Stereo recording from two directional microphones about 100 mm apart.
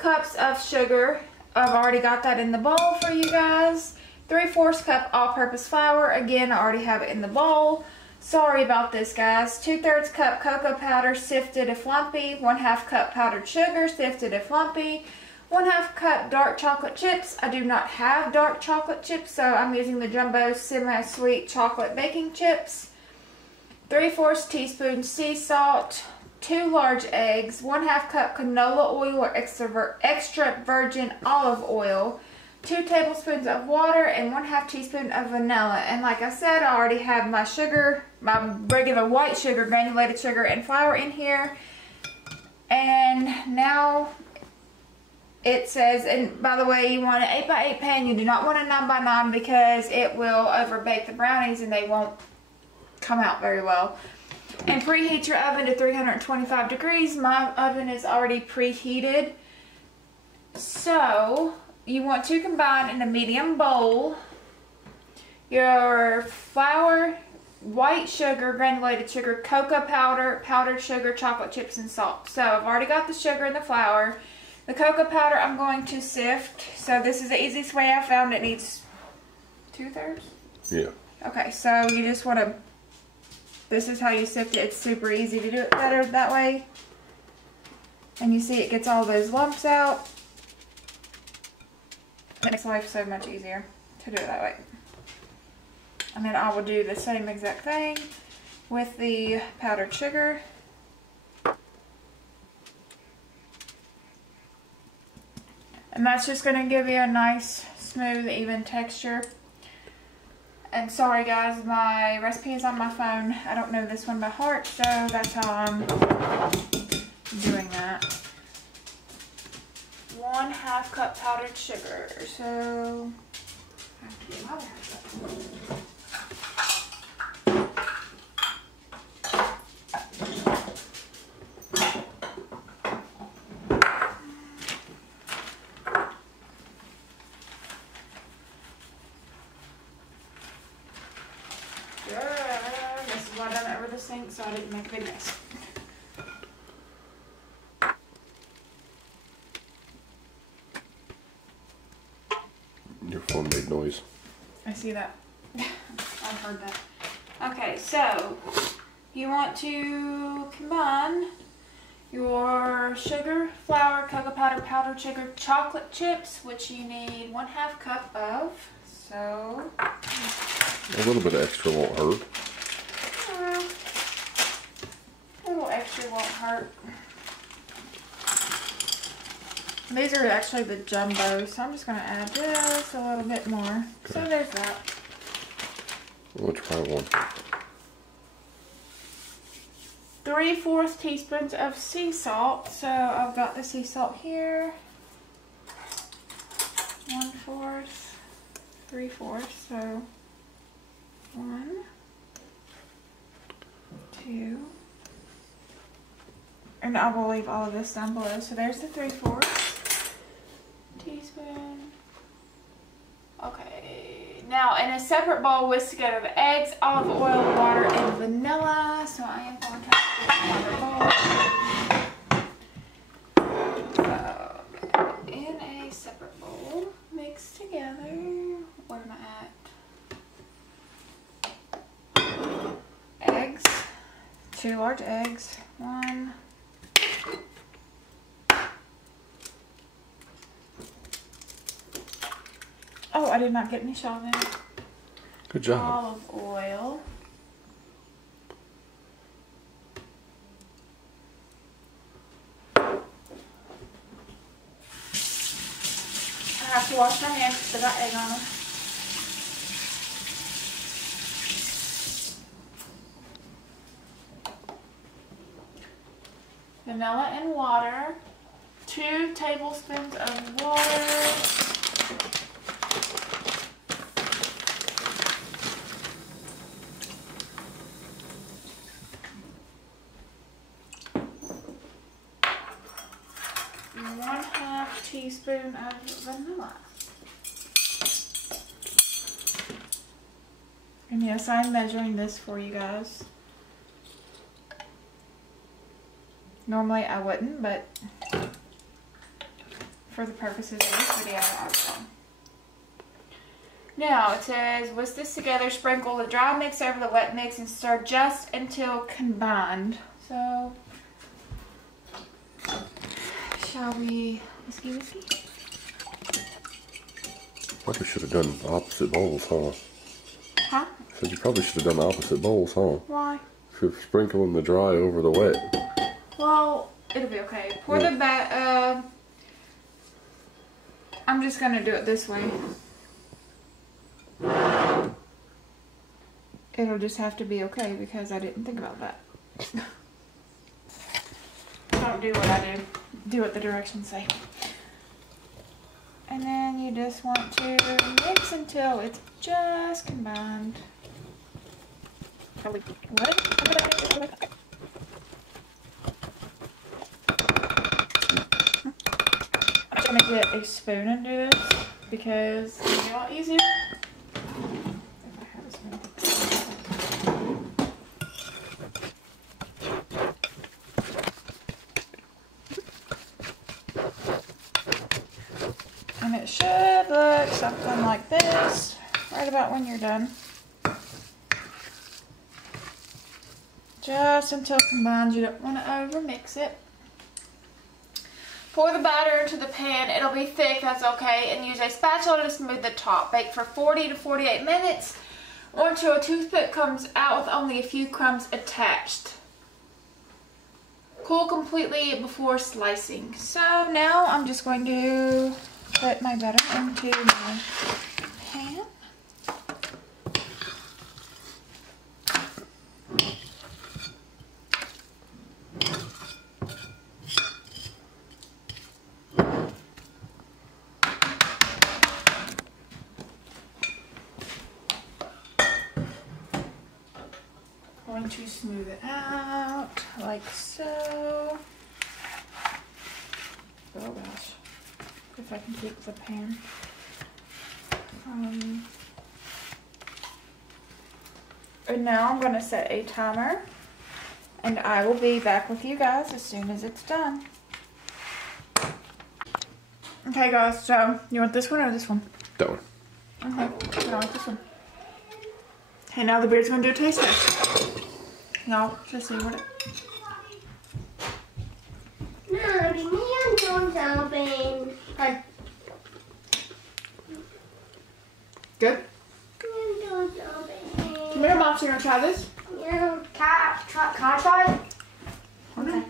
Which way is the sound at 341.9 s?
15° left (ahead or behind).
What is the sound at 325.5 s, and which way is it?
Dishes, centre (ahead or behind).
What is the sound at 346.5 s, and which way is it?
Speech, 20° left (ahead or behind).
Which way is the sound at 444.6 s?
20° left (ahead or behind).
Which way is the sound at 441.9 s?
20° left (ahead or behind).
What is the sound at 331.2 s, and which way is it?
A woman's voice, 25° left (ahead or behind).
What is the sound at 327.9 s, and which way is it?
Speech, 15° left (ahead or behind).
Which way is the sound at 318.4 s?
15° left (ahead or behind).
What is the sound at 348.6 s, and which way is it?
Speech, 25° left (ahead or behind).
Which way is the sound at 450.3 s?
30° left (ahead or behind).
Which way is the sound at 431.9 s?
5° left (ahead or behind).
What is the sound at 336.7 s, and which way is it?
Speech, 25° left (ahead or behind).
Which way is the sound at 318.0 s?
30° left (ahead or behind).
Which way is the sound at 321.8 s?
25° left (ahead or behind).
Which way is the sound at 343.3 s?
20° left (ahead or behind).